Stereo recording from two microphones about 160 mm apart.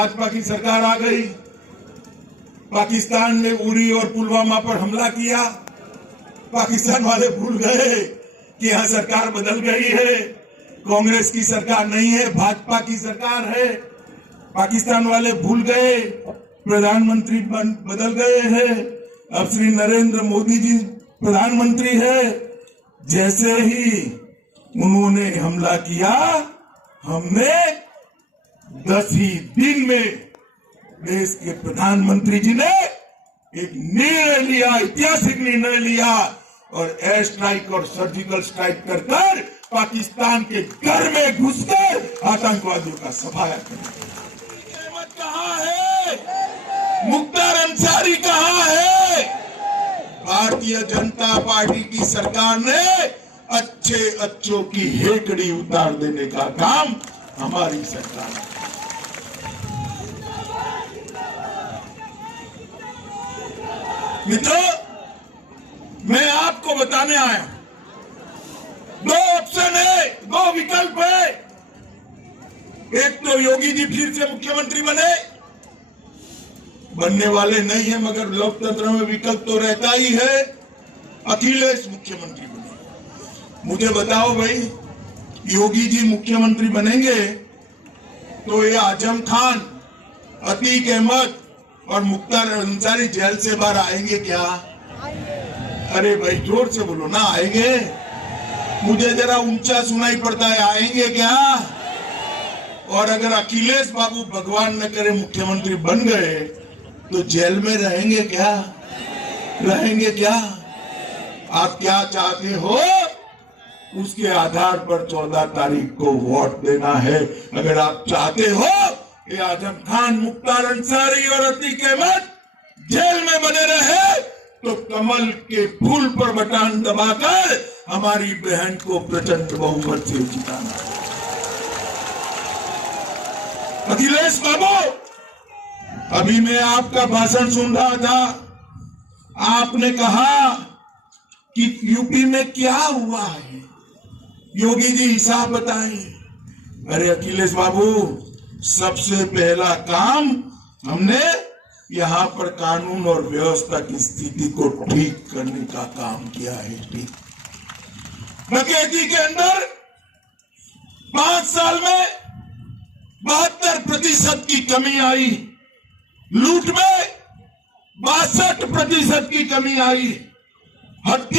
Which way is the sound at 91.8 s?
45° right (ahead or behind).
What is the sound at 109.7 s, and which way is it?
A man's voice, 45° right (ahead or behind).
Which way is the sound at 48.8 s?
45° right (ahead or behind).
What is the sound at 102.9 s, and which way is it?
A man's voice, 45° right (ahead or behind).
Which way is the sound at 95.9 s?
45° right (ahead or behind).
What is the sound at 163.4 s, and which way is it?
Speech, 45° right (ahead or behind).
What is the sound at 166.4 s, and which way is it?
Speech, 45° right (ahead or behind).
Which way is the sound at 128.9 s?
45° right (ahead or behind).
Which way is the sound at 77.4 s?
45° right (ahead or behind).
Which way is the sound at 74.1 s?
45° right (ahead or behind).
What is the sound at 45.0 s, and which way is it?
Speech, 45° right (ahead or behind).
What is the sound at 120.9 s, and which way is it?
A man's voice, 45° right (ahead or behind).